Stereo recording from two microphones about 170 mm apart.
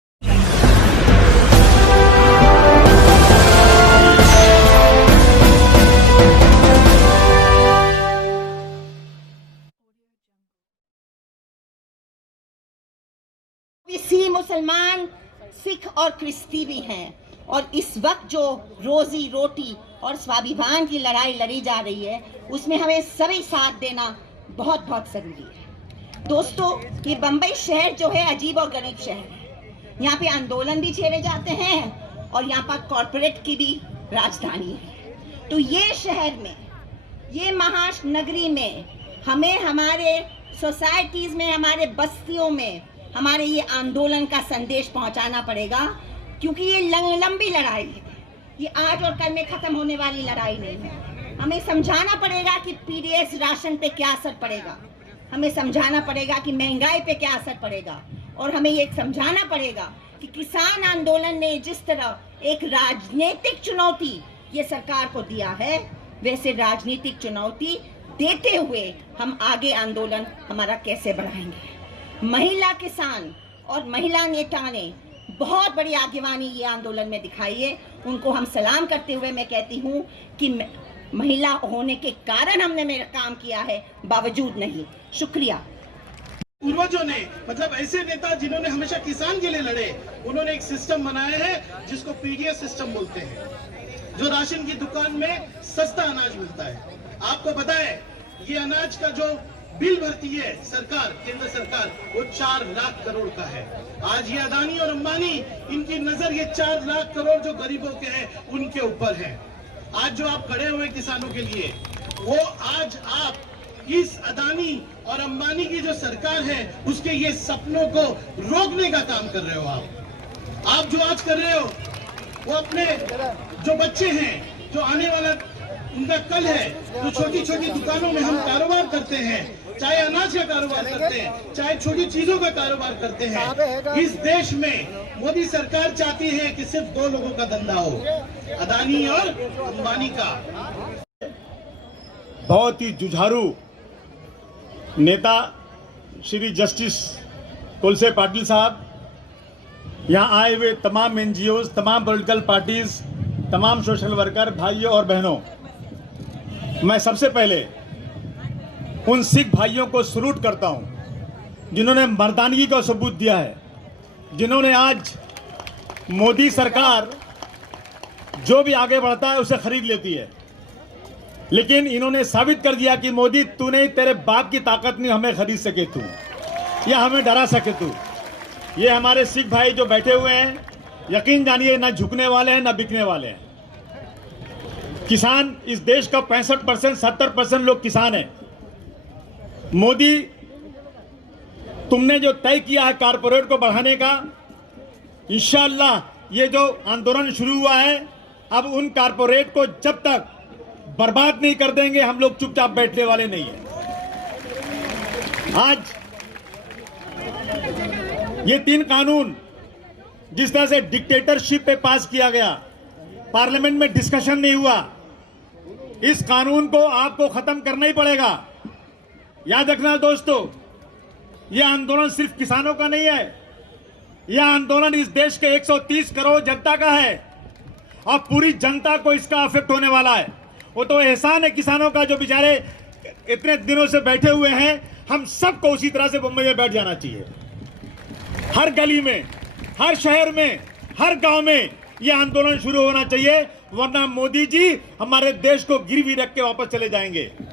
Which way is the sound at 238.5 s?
30° right (ahead or behind).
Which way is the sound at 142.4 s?
25° right (ahead or behind).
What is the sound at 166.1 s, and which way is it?
A man's voice, 30° right (ahead or behind).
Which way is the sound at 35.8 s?
90° right.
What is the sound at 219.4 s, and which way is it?
Speech, 30° right (ahead or behind).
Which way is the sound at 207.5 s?
35° right (ahead or behind).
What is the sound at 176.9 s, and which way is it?
A man's voice, 30° right (ahead or behind).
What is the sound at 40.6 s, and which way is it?
A woman's voice, 30° right (ahead or behind).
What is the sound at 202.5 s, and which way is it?
A man's voice, 30° right (ahead or behind).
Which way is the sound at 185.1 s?
30° right (ahead or behind).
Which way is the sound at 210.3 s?
30° right (ahead or behind).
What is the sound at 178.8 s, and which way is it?
A man's voice, 30° right (ahead or behind).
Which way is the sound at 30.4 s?
25° right (ahead or behind).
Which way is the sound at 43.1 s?
30° right (ahead or behind).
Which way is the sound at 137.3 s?
65° left (ahead or behind).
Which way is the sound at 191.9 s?
30° right (ahead or behind).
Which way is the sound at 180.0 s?
30° right (ahead or behind).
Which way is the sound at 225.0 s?
30° right (ahead or behind).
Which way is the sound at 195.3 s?
30° right (ahead or behind).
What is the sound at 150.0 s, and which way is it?
A man's voice, 35° right (ahead or behind).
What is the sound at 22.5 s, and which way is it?
A woman's voice, 25° right (ahead or behind).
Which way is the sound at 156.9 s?
30° right (ahead or behind).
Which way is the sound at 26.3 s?
25° right (ahead or behind).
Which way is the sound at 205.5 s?
30° right (ahead or behind).